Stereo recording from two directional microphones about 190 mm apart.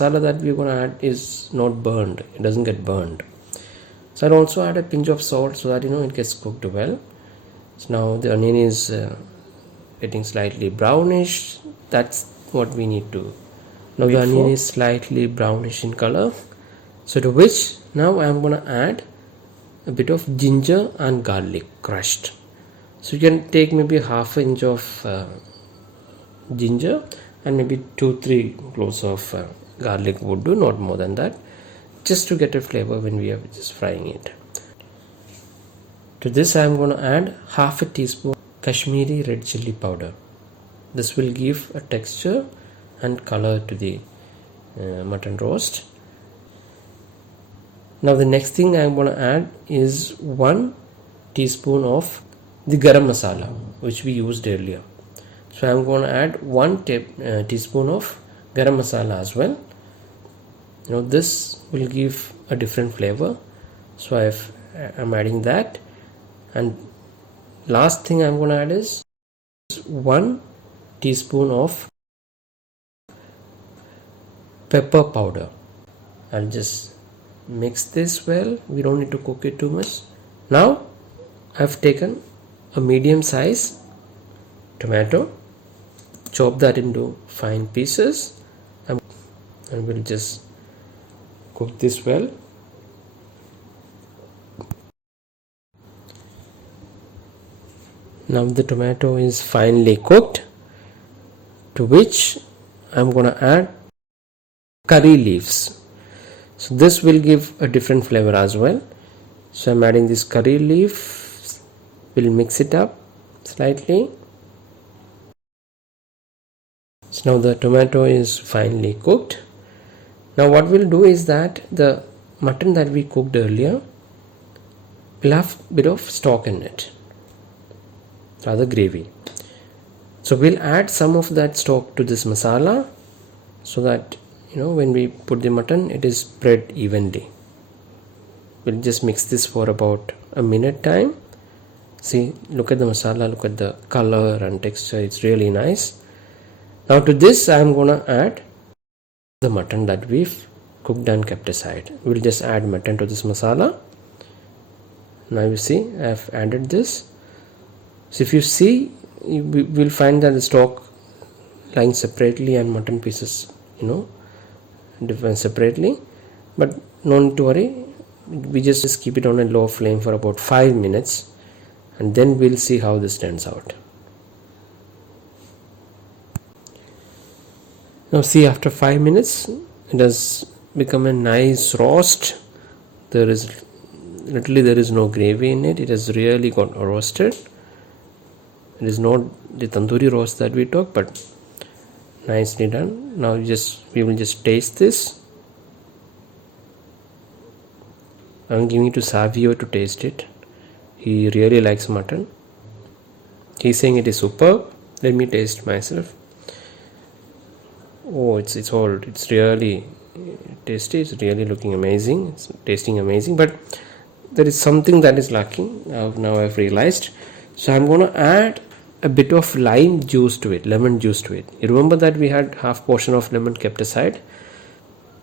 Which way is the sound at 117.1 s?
40° right (ahead or behind).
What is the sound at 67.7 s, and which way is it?
Speech, 50° right (ahead or behind).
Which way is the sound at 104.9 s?
50° right (ahead or behind).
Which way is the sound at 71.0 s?
40° right (ahead or behind).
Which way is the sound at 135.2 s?
50° right (ahead or behind).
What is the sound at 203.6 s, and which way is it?
Speech, 50° right (ahead or behind).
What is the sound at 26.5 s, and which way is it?
Speech, 45° right (ahead or behind).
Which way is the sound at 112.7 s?
55° right (ahead or behind).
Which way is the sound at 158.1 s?
50° right (ahead or behind).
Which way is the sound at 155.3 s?
50° right (ahead or behind).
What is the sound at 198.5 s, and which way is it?
Speech, 50° right (ahead or behind).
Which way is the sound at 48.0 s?
40° right (ahead or behind).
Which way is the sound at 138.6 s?
50° right (ahead or behind).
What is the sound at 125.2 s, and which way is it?
Speech, 55° right (ahead or behind).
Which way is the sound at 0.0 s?
45° right (ahead or behind).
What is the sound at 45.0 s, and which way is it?
A man's voice, 45° right (ahead or behind).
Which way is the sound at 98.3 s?
45° right (ahead or behind).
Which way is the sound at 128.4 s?
55° right (ahead or behind).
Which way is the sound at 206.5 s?
50° right (ahead or behind).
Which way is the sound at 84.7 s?
50° right (ahead or behind).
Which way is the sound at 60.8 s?
45° right (ahead or behind).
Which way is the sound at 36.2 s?
40° right (ahead or behind).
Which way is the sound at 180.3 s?
45° right (ahead or behind).